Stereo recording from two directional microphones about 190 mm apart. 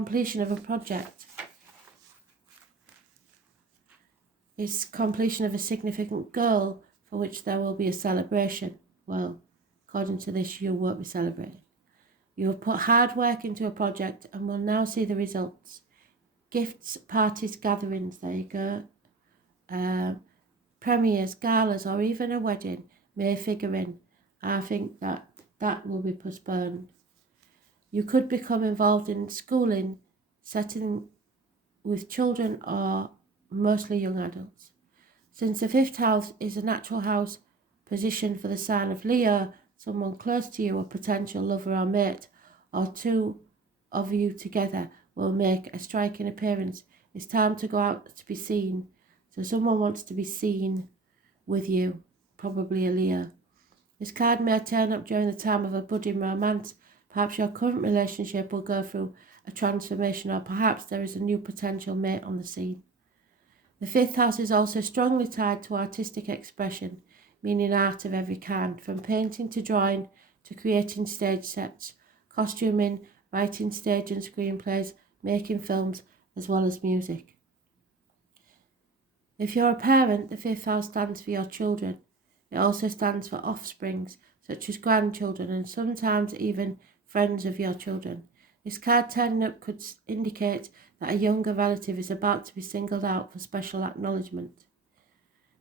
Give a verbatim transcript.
completion of a project. It's completion of a significant goal for which there will be a celebration. Well, according to this, you won't be celebrating. You have put hard work into a project and will now see the results. Gifts, parties, gatherings, there you go. Uh, premieres, galas, or even a wedding may figure in. I think that that will be postponed. You could become involved in schooling, setting with children or mostly young adults. Since the fifth house is a natural house position for the sign of Leo, someone close to you, a potential lover or mate, or two of you together will make a striking appearance. It's time to go out to be seen. So someone wants to be seen with you, probably a Leo. This card may turn up during the time of a budding romance. Perhaps your current relationship will go through a transformation, or perhaps there is a new potential mate on the scene. The fifth house is also strongly tied to artistic expression, meaning art of every kind, from painting to drawing to creating stage sets, costuming, writing stage and screenplays, making films, as well as music. If you're a parent, the fifth house stands for your children. It also stands for offsprings, such as grandchildren and sometimes even friends of your children. This card turning up could indicate that a younger relative is about to be singled out for special acknowledgement.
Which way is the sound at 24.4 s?
45° right (ahead or behind).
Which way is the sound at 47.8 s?
50° right (ahead or behind).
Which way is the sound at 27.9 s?
50° right (ahead or behind).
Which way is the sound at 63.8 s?
50° right (ahead or behind).